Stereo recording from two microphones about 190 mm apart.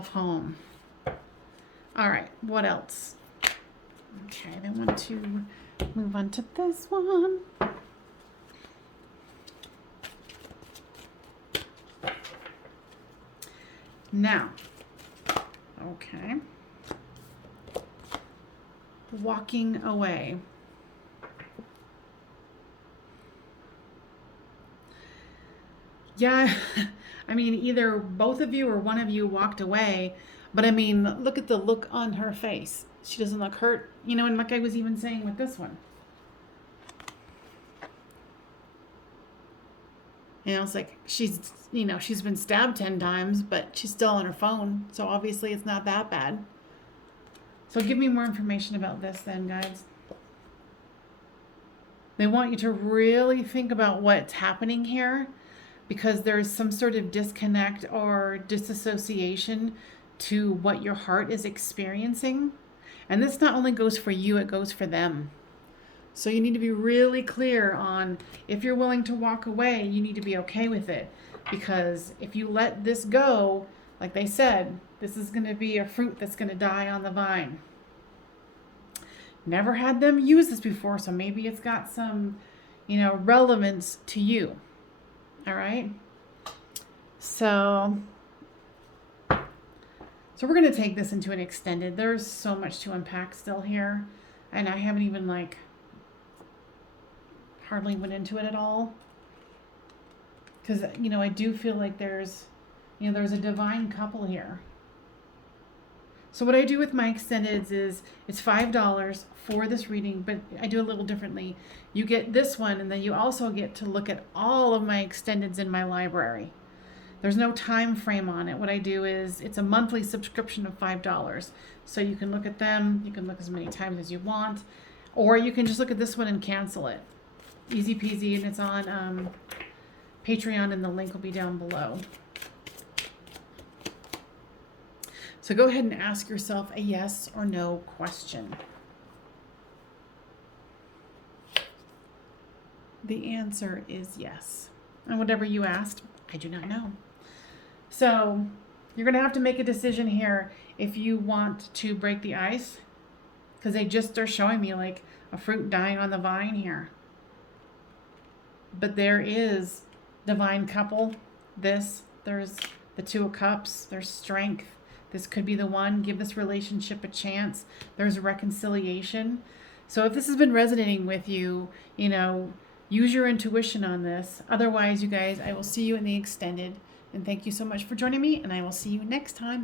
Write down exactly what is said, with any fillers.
home. All right, what else? Okay, I want to move on to this one. Now, okay, walking away. Yeah, I mean, either both of you or one of you walked away, but I mean, look at the look on her face. She doesn't look hurt, you know, and like I was even saying with this one. You know, it's like she's, you know, she's been stabbed ten times, but she's still on her phone. So obviously it's not that bad. So give me more information about this then, guys. They want you to really think about what's happening here, because there's some sort of disconnect or disassociation to what your heart is experiencing. And this not only goes for you, it goes for them. So you need to be really clear on, if you're willing to walk away, you need to be okay with it. Because if you let this go, like they said, this is going to be a fruit that's going to die on the vine. Never had them use this before, so maybe it's got some, you know, relevance to you. All right? So, so we're going to take this into an extended. There's so much to unpack still here. And I haven't even, like, hardly went into it at all, because, you know, I do feel like there's, you know, there's a divine couple here. So what I do with my extendeds is it's five dollars for this reading, but I do a little differently. You get this one, and then you also get to look at all of my extendeds in my library. There's no time frame on it. What I do is it's a monthly subscription of five dollars. So you can look at them, you can look as many times as you want, or you can just look at this one and cancel it. Easy peasy, and it's on um, Patreon, and the link will be down below. So go ahead and ask yourself a yes or no question. The answer is yes. And whatever you asked, I do not know. So you're going to have to make a decision here if you want to break the ice, because they just are showing me like a fruit dying on the vine here. But there is divine couple. This, there's the Two of Cups. There's strength. This could be the one. Give this relationship a chance. There's reconciliation. So if this has been resonating with you, you know, use your intuition on this. Otherwise, you guys, I will see you in the extended. And thank you so much for joining me. And I will see you next time.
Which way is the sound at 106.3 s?
65° left (ahead or behind).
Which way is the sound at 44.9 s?
45° left (ahead or behind).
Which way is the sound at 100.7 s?
55° left (ahead or behind).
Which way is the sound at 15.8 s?
60° left (ahead or behind).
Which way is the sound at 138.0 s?
70° left (ahead or behind).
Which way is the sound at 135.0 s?
60° left (ahead or behind).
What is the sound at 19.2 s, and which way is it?
A woman's voice, 65° left (ahead or behind).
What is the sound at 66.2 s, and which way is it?
Speech, 45° left (ahead or behind).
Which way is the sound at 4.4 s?
60° left (ahead or behind).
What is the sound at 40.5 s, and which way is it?
Speech, 50° left (ahead or behind).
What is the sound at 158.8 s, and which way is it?
A woman's voice, 60° left (ahead or behind).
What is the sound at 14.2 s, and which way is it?
A woman's voice, 65° left (ahead or behind).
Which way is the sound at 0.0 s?
55° left (ahead or behind).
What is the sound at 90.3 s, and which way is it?
Speech, 60° left (ahead or behind).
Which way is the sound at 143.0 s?
50° left (ahead or behind).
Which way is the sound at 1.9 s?
65° left (ahead or behind).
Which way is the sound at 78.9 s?
65° left (ahead or behind).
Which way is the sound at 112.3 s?
65° left (ahead or behind).